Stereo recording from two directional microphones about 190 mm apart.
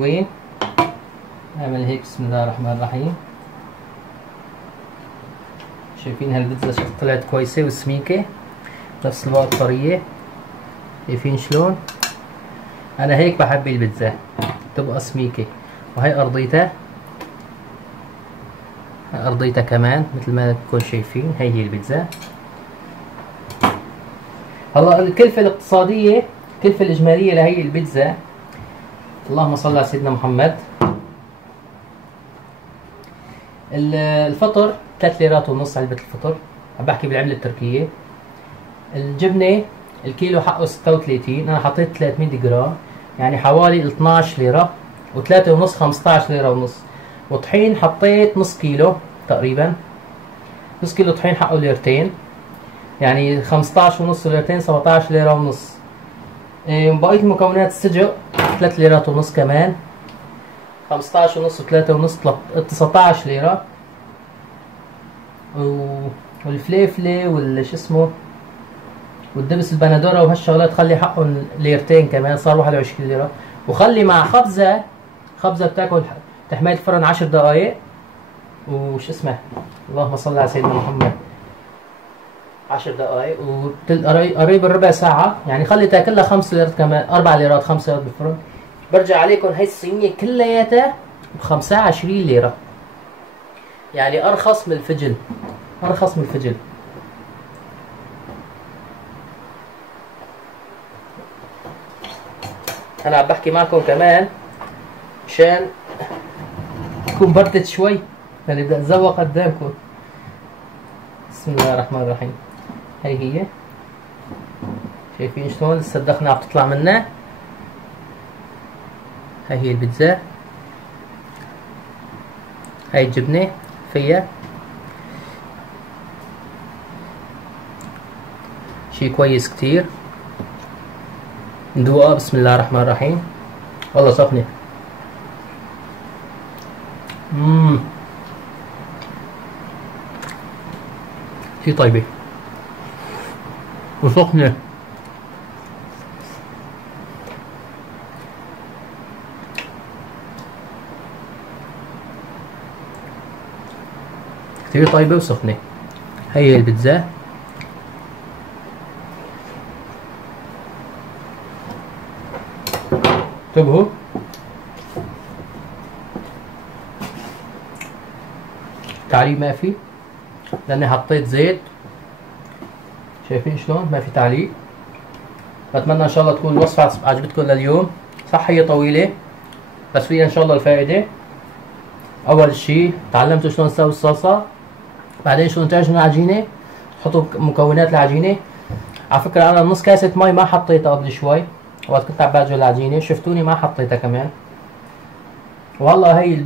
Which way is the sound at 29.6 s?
40° left (ahead or behind).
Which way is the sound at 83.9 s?
40° left (ahead or behind).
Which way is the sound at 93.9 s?
40° left (ahead or behind).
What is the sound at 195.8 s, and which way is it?
Speech, 35° left (ahead or behind).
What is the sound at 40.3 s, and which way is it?
Speech, 40° left (ahead or behind).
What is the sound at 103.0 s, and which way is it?
Speech, 45° left (ahead or behind).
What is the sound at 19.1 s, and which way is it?
Speech, 55° left (ahead or behind).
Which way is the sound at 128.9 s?
55° left (ahead or behind).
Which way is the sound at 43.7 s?
40° left (ahead or behind).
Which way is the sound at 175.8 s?
45° left (ahead or behind).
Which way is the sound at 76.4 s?
45° left (ahead or behind).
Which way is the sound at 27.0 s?
45° left (ahead or behind).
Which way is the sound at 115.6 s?
45° left (ahead or behind).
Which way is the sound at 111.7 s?
45° left (ahead or behind).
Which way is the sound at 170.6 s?
45° left (ahead or behind).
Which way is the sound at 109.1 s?
40° left (ahead or behind).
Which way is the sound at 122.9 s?
60° left (ahead or behind).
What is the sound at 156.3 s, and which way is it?
Speech, 60° left (ahead or behind).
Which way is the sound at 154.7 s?
50° left (ahead or behind).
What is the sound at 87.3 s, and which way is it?
Speech, 40° left (ahead or behind).